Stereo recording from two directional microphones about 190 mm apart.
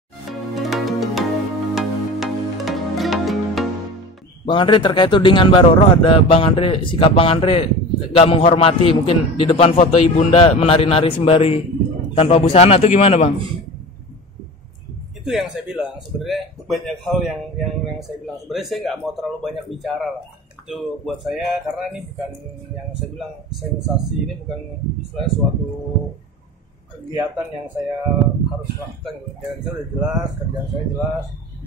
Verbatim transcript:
Bang Andre, terkait tudingan Mbak Roro, ada Bang Andre, sikap Bang Andre gak menghormati, mungkin di depan foto ibunda menari-nari sembari tanpa busana, itu gimana Bang? Itu yang saya bilang, sebenarnya banyak hal yang yang yang saya bilang, sebenarnya saya nggak mau terlalu banyak bicara lah. Itu buat saya, karena ini bukan yang saya bilang sensasi, ini bukan istilahnya suatu kegiatan yang saya harus lakukan. Kerjaan saya udah jelas, kerjaan saya jelas.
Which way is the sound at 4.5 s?
25° left (ahead or behind).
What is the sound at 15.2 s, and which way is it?
Speech, centre (ahead or behind).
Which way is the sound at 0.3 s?
Centre (ahead or behind).